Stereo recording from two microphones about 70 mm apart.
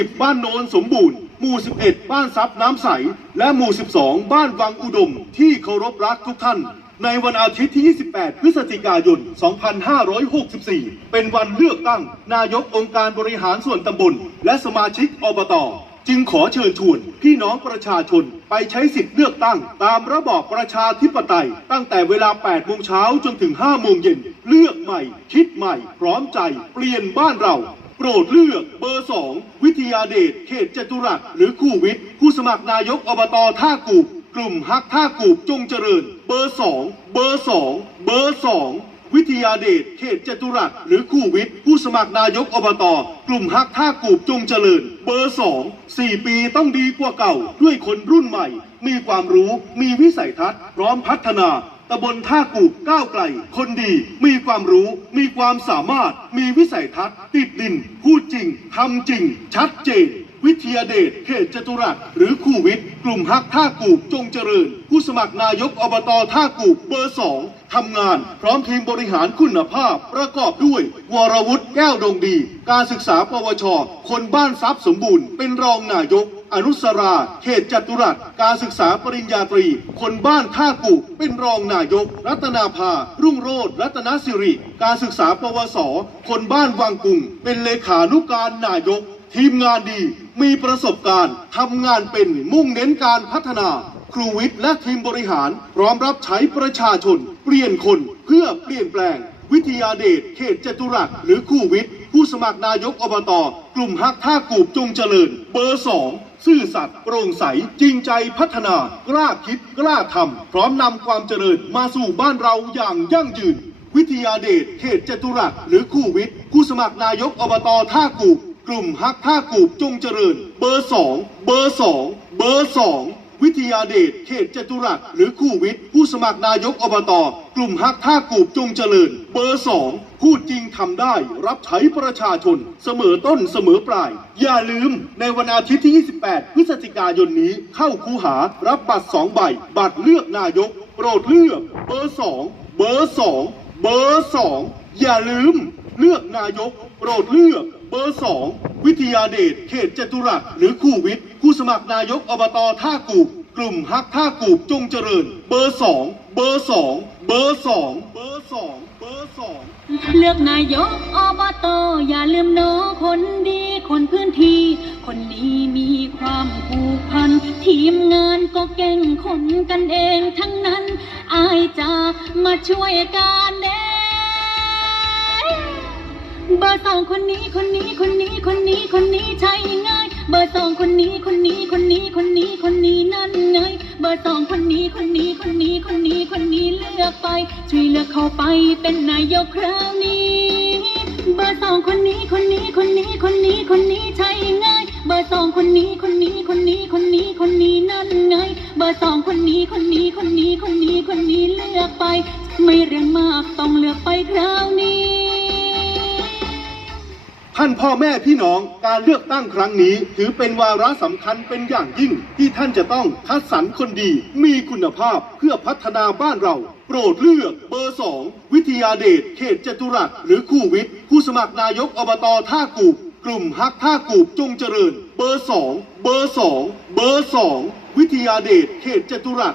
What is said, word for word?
บ้านโนนสมบูรณ์หมู่สิบเอ็ดบ้านซับน้ำใสและหมู่สิบสองบ้านวังอุดมที่เคารพรักทุกท่านในวันอาทิตย์ที่ยี่สิบแปดพฤศจิกายนสองพันห้าร้อยหกสิบสี่เป็นวันเลือกตั้งนายกองค์การบริหารส่วนตำบลและสมาชิกอบต.จึงขอเชิญชวนพี่น้องประชาชนไปใช้สิทธิ์เลือกตั้งตามระบอบประชาธิปไตยตั้งแต่เวลาแปดโมงเช้าจนถึงห้าโมงเย็นเลือกใหม่คิดใหม่พร้อมใจเปลี่ยนบ้านเราโปรดเลือกเบอร์สองวิทยาเดชเขตจตุรัสหรือคู่วิทย์ผู้สมัครนายกอบต.ท่ากูบกลุ่มฮักท่ากูบจงเจริญเบอร์สองเบอร์สองเบอร์สองวิทยาเดชเขตจตุรัสหรือคู่วิทย์ผู้สมัครนายกอบต.กลุ่มฮักท่ากูบจงเจริญเบอร์สองสี่ปีต้องดีกว่าเก่าด้วยคนรุ่นใหม่มีความรู้มีวิสัยทัศน์พร้อมพัฒนาตำบลท่ากูบก้าวไกลคนดีมีความรู้มีความสามารถมีวิสัยทัศน์ติดดินพูดจริงทำจริงชัดเจนวิทยาเดชเขตจตุรัสหรือคู่วิทย์กลุ่มฮักท่ากูบจงเจริญผู้สมัครนายกอบต.ท่ากูบเบอร์สองทำงานพร้อมทีมบริหารคุณภาพประกอบด้วยวรวุฒิแก้วดงดีการศึกษาปวช.คนบ้านทรัพย์สมบูรณ์เป็นรองนายกอนุสราเขตจตุรัสการศึกษาปริญญาตรีคนบ้านท่ากูบเป็นรองนายกรัตนาภารุ่งโรจน์รัตนสิริการศึกษาปวส.คนบ้านวังกุงเป็นเลขานุการนายกทีมงานดีมีประสบการณ์ทำงานเป็นมุ่งเน้นการพัฒนาครูวิทย์และทีมบริหารพร้อมรับใช้ประชาชนเปลี่ยนคนเพื่อเปลี่ยนแปลงวิทยาเดชเขตจตุรัสหรือคู่วิทย์ผู้สมัครนายกอบต.กลุ่มฮักท่ากูบจงเจริญเบอร์สองซื่อสัตย์โปร่งใสจริงใจพัฒนากล้าคิดกล้าทำพร้อมนำความเจริญมาสู่บ้านเราอย่างยั่งยืนวิทยาเดชเขตจตุรัสหรือคู่วิทย์ผู้สมัครนายกอบต.ท่ากูบกลุ่มฮักท่ากูบจงเจริญเบอร์สองเบอร์สองเบอร์สองวิทยาเดชเขตจตุรัสหรือคู่วิทย์ผู้สมัครนายกอบต.กลุ่มฮักท่ากูบจงเจริญเบอร์สองพูดจริงทำได้รับใช้ประชาชนเสมอต้นเสมอปลายอย่าลืมในวันอาทิตย์ที่ยี่สิบแปดพฤศจิกายนนี้เข้าคูหารับบัตรสองใบบัตรเลือกนายกโปรดเลือกเบอร์สองเบอร์สองเบอร์สองอย่าลืมเลือกนายกโปรดเลือกเบอร์สองวิทยาเดชเขตจตุรัสหรือคู่วิทย์ผู้สมัครนายกอบต.ท่ากูบกลุ่มฮักท่ากูบจงเจริญเบอร์สองเบอร์สองเบอร์สองเบอร์สองเบอร์สองเลือกนายกอบต.อย่าลืมโนคนดีคนพื้นที่คนนี้มีความผูกพันทีมงานก็เก่งคนกันเองทั้งนั้นอายจะมาช่วยกันเด้เบอร์สองคนนี้คนนี้คนนี้คนนี้คนนี้ใช่ง่ายเบอร์สองคนนี้คนนี้คนนี้คนนี้คนนี้นั่นไงเบอร์สองคนนี้คนนี้คนนี้คนนี้คนนี้เลือกไปช่วยเลือกเข้าไปเป็นนายกคราวนี้เบอร์สองคนนี้คนนี้คนนี้คนนี้คนนี้ใช่ง่ายเบอร์สองคนนี้คนนี้คนนี้คนนี้คนนี้นั่นไงเบอร์สองคนนี้คนนี้คนนี้คนนี้คนนี้เลือกไปไม่เรื่องมากต้องเลือกไปคราวนี้ท่านพ่อแม่พี่น้องการเลือกตั้งครั้งนี้ถือเป็นวาระสำคัญเป็นอย่างยิ่งที่ท่านจะต้องคัดสรรคนดีมีคุณภาพเพื่อพัฒนาบ้านเราโปรดเลือกเบอร์สองวิทยาเดชเขตจตุรัสหรือคู่วิทย์ผู้สมัครนายกอบต.ท่ากูบกลุ่มฮักท่ากูบจงเจริญเบอร์สองเบอร์สองเบอร์สองวิทยาเดชเขตจตุรัส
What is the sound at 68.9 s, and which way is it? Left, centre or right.
A man's voice, centre.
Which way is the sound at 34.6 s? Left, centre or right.
Right.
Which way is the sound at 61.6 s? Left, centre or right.
Centre.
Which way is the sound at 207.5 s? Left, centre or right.
Centre.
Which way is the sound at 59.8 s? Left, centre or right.
Right.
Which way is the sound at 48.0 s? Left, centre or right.
Centre.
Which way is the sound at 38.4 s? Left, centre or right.
Right.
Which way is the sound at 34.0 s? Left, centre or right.
Centre.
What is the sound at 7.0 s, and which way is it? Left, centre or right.
A man's voice, right.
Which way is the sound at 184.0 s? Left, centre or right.
Centre.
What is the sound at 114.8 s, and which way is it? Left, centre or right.
A man's voice, centre.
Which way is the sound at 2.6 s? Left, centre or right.
Centre.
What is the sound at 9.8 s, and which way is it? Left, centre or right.
A man's voice, centre.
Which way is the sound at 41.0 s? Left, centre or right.
Right.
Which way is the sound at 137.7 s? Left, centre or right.
Centre.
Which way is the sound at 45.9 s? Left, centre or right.
Right.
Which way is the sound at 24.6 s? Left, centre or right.
Right.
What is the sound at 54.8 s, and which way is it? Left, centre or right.
Speech, centre.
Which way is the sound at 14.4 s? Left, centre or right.
Right.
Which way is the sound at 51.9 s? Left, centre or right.
Right.